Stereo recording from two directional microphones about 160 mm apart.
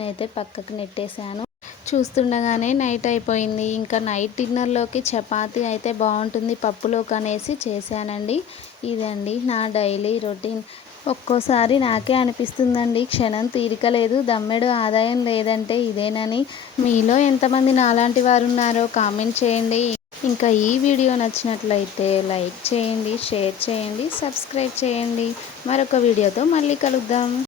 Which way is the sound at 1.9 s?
45° left (ahead or behind).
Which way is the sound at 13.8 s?
35° left (ahead or behind).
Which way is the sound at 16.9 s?
45° left (ahead or behind).